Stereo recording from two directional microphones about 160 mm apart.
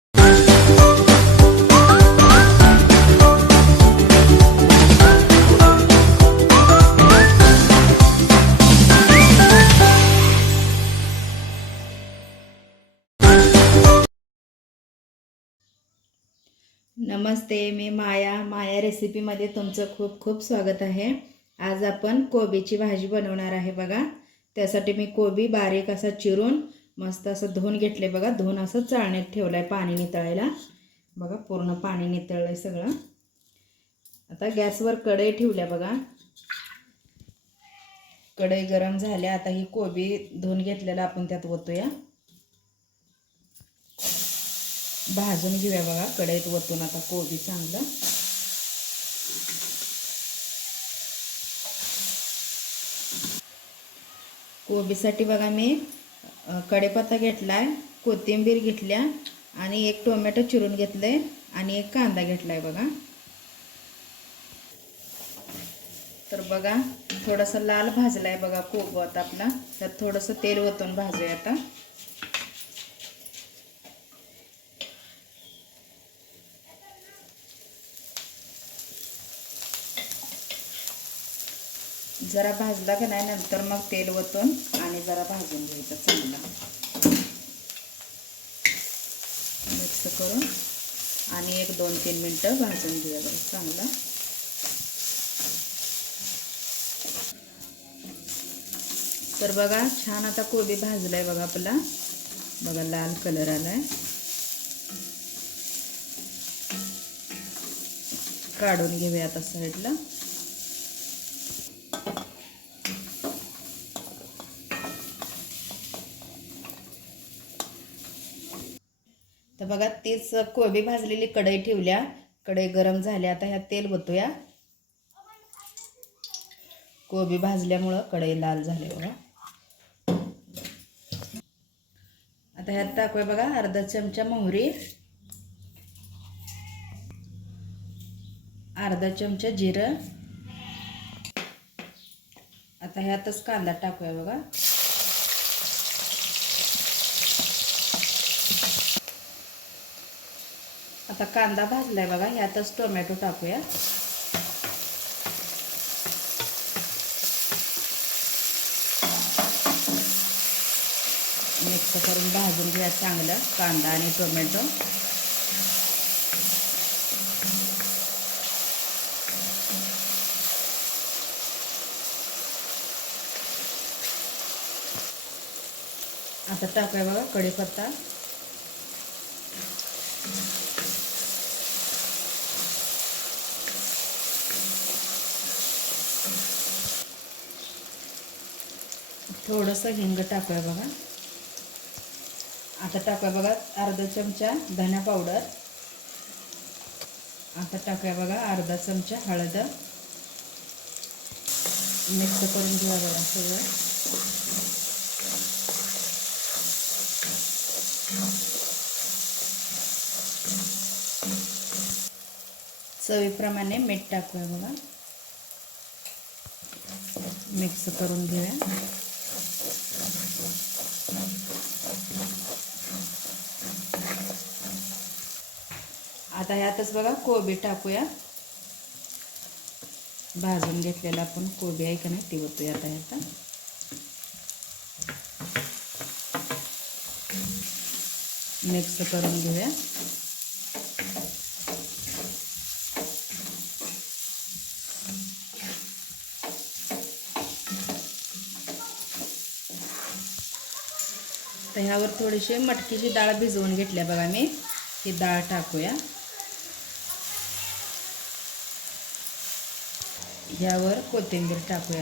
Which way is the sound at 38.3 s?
60° left (ahead or behind).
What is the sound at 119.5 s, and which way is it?
A woman's voice, 45° left (ahead or behind).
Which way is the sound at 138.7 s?
55° left (ahead or behind).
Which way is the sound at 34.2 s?
35° left (ahead or behind).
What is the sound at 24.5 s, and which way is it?
Speech, 55° left (ahead or behind).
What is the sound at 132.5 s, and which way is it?
A woman's voice, 60° left (ahead or behind).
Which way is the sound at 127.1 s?
50° left (ahead or behind).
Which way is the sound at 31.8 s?
50° left (ahead or behind).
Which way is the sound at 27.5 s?
50° left (ahead or behind).